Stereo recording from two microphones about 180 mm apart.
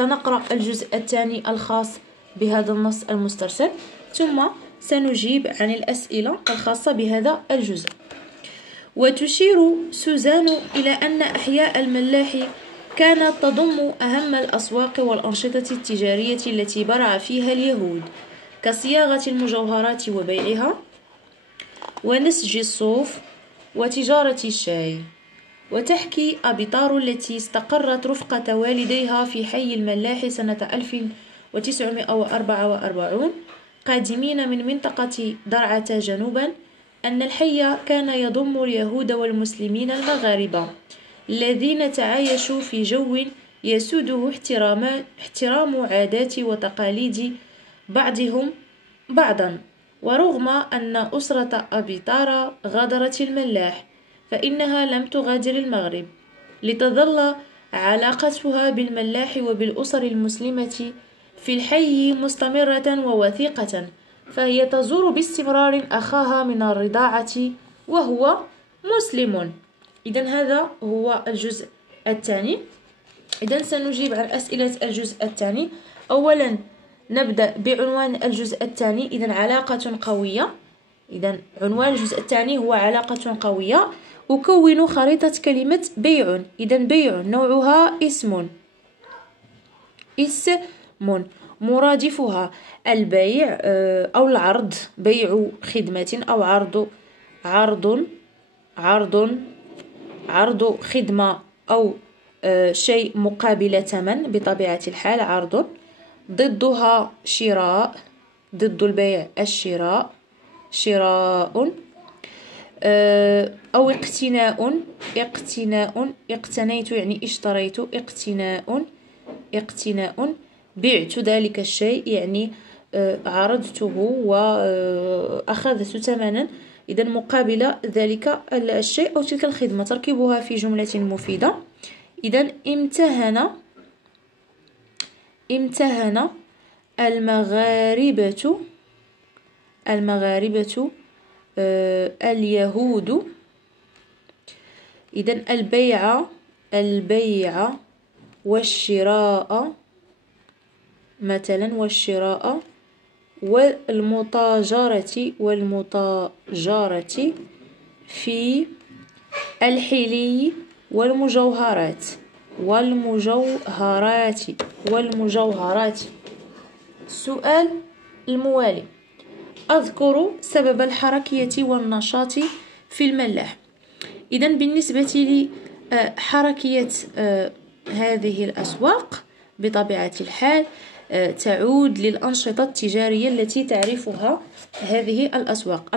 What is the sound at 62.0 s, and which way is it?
A woman's voice, 40° right (ahead or behind).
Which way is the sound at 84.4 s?
60° right (ahead or behind).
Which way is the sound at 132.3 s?
55° right (ahead or behind).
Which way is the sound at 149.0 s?
55° right (ahead or behind).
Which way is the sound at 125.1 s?
30° right (ahead or behind).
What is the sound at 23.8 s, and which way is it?
Speech, 25° right (ahead or behind).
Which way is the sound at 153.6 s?
55° right (ahead or behind).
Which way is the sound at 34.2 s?
40° right (ahead or behind).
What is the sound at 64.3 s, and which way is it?
A woman's voice, 25° right (ahead or behind).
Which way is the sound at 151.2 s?
55° right (ahead or behind).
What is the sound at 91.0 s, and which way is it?
Speech, 55° right (ahead or behind).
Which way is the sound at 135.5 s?
55° right (ahead or behind).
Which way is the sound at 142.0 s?
55° right (ahead or behind).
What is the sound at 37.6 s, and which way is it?
Speech, 35° right (ahead or behind).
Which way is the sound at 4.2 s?
50° right (ahead or behind).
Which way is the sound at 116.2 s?
50° right (ahead or behind).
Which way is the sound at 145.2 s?
55° right (ahead or behind).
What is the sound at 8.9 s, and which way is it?
A woman's voice, 50° right (ahead or behind).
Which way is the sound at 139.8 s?
55° right (ahead or behind).